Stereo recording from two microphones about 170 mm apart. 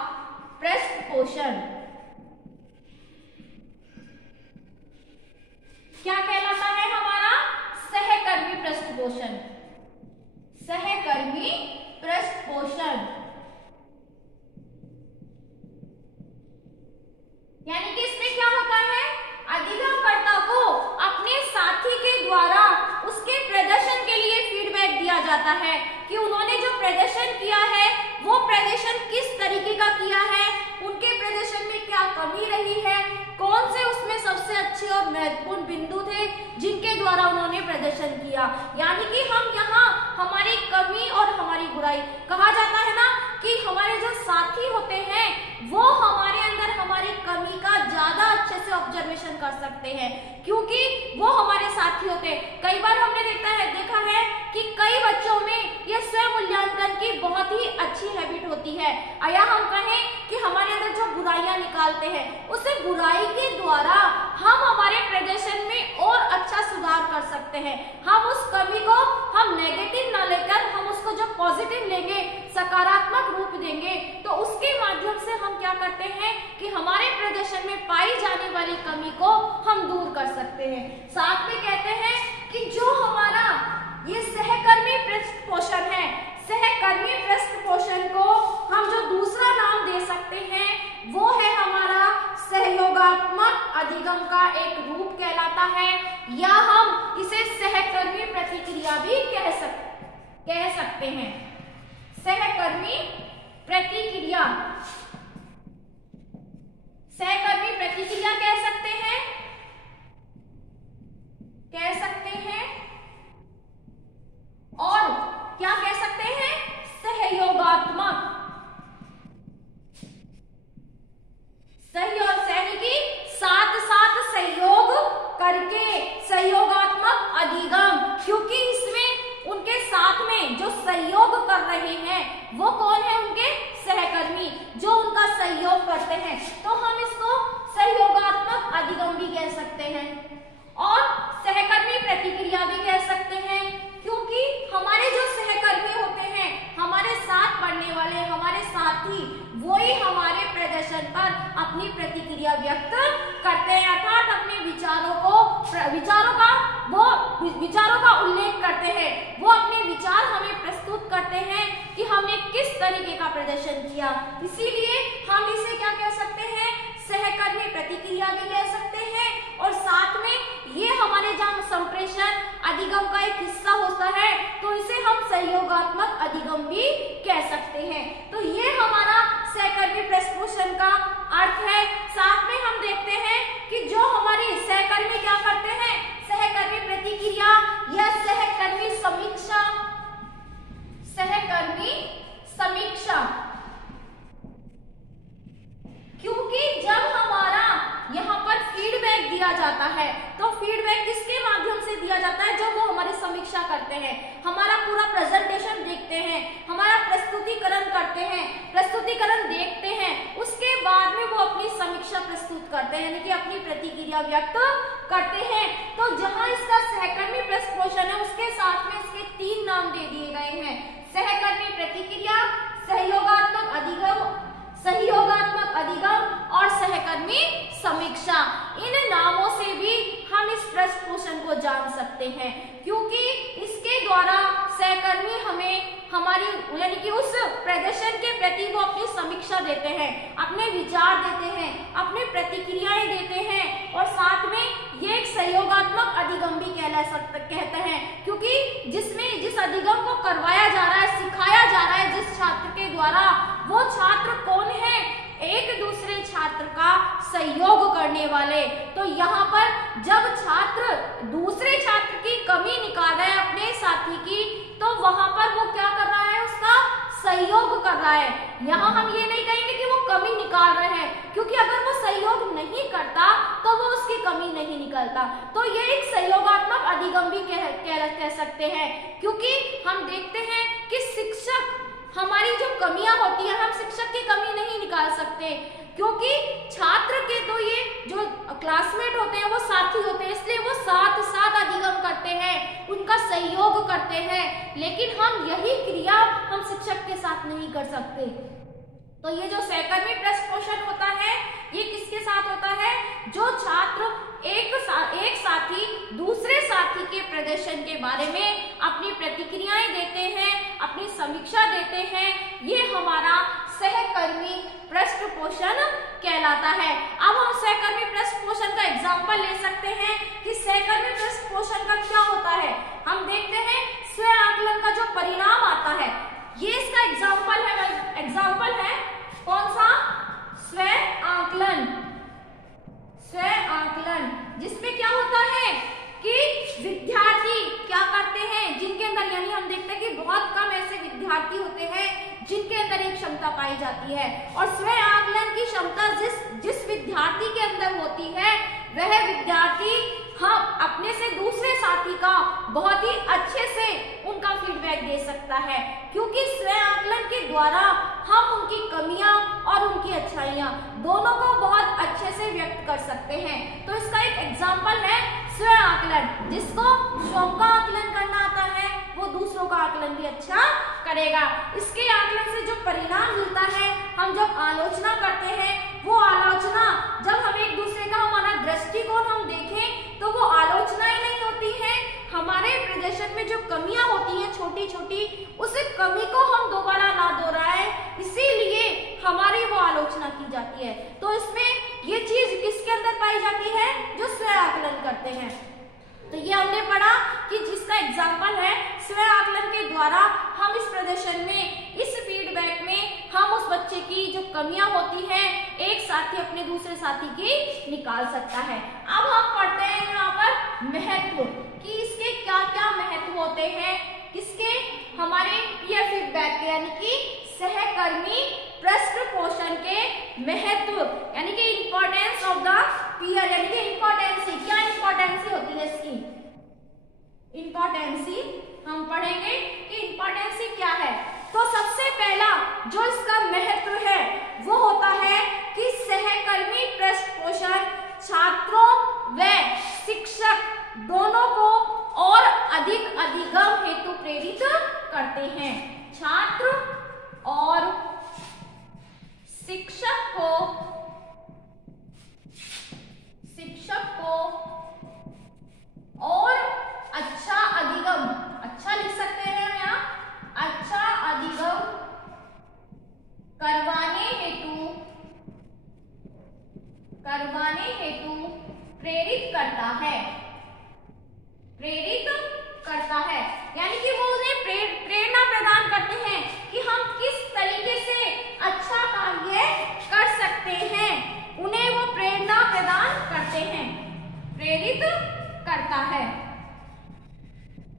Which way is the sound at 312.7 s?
10° right (ahead or behind).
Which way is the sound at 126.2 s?
15° left (ahead or behind).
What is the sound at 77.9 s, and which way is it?
A woman's voice, 5° right (ahead or behind).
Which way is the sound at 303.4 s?
10° right (ahead or behind).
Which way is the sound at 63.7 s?
10° right (ahead or behind).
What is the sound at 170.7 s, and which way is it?
A woman's voice, 10° right (ahead or behind).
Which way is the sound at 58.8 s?
10° right (ahead or behind).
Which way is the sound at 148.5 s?
15° right (ahead or behind).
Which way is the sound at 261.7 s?
10° right (ahead or behind).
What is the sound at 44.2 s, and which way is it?
A woman's voice, 10° right (ahead or behind).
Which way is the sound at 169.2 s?
15° right (ahead or behind).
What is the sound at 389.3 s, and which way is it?
A woman's voice, centre (ahead or behind).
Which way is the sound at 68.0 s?
10° right (ahead or behind).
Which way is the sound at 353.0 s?
5° right (ahead or behind).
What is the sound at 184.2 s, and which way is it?
A woman's voice, 10° left (ahead or behind).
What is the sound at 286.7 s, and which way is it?
A woman's voice, centre (ahead or behind).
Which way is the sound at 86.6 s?
10° left (ahead or behind).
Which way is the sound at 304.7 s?
10° right (ahead or behind).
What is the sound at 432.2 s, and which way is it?
A woman's voice, 5° left (ahead or behind).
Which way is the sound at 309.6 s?
10° right (ahead or behind).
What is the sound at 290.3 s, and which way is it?
A woman's voice, centre (ahead or behind).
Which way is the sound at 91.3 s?
20° left (ahead or behind).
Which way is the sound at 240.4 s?
10° right (ahead or behind).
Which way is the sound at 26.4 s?
10° right (ahead or behind).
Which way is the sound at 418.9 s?
15° right (ahead or behind).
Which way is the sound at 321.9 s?
15° left (ahead or behind).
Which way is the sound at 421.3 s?
10° left (ahead or behind).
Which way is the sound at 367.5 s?
10° right (ahead or behind).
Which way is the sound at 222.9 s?
10° right (ahead or behind).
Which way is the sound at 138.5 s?
10° right (ahead or behind).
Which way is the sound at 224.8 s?
10° right (ahead or behind).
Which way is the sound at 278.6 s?
10° right (ahead or behind).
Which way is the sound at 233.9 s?
10° right (ahead or behind).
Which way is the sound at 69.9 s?
10° right (ahead or behind).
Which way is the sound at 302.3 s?
10° right (ahead or behind).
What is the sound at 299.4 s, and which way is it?
A woman's voice, 10° right (ahead or behind).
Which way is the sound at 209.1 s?
10° right (ahead or behind).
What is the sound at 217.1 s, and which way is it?
A woman's voice, 10° right (ahead or behind).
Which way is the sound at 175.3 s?
10° right (ahead or behind).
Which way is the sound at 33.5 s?
Centre (ahead or behind).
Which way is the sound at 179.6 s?
15° right (ahead or behind).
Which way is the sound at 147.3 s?
15° right (ahead or behind).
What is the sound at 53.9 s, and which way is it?
A woman's voice, 10° right (ahead or behind).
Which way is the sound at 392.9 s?
10° right (ahead or behind).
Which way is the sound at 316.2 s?
5° right (ahead or behind).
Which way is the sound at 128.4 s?
Centre (ahead or behind).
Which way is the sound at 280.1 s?
Centre (ahead or behind).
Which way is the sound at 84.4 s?
10° right (ahead or behind).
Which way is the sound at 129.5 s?
10° right (ahead or behind).